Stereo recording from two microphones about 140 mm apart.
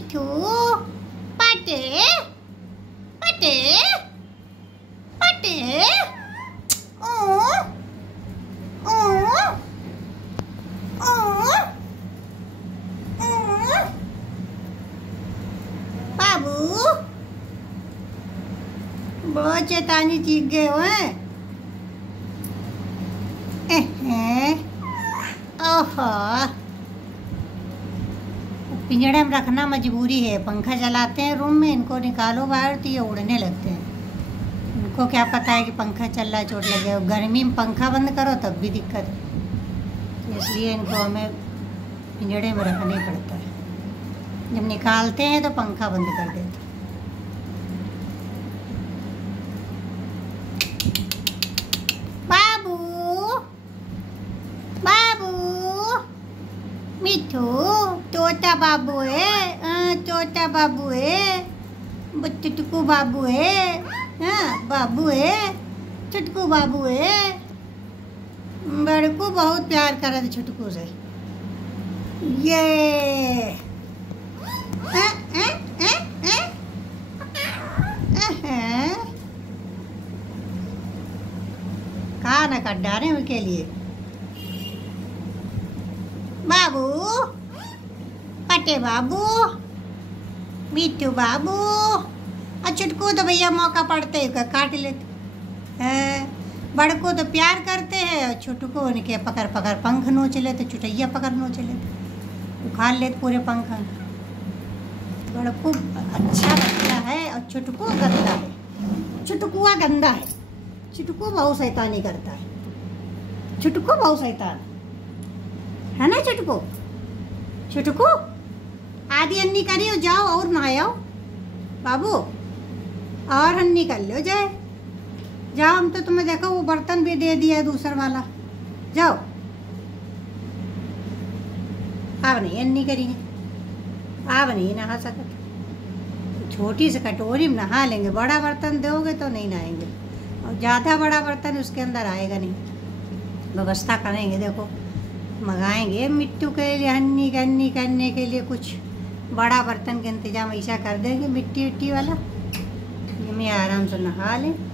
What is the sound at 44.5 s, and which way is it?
A child's voice, 5° right (ahead or behind).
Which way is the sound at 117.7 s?
10° left (ahead or behind).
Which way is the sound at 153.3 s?
5° left (ahead or behind).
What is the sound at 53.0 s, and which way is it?
Babbling, centre (ahead or behind).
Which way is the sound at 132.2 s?
5° left (ahead or behind).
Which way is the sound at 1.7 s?
5° right (ahead or behind).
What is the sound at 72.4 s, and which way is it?
A child's voice, 5° left (ahead or behind).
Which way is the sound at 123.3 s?
5° left (ahead or behind).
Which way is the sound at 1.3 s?
Centre (ahead or behind).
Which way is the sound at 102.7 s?
Centre (ahead or behind).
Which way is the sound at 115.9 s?
15° left (ahead or behind).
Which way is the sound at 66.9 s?
15° right (ahead or behind).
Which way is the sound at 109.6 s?
45° left (ahead or behind).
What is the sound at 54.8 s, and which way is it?
Babbling, 5° left (ahead or behind).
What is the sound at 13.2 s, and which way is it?
Babbling, 90° left.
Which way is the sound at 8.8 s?
10° right (ahead or behind).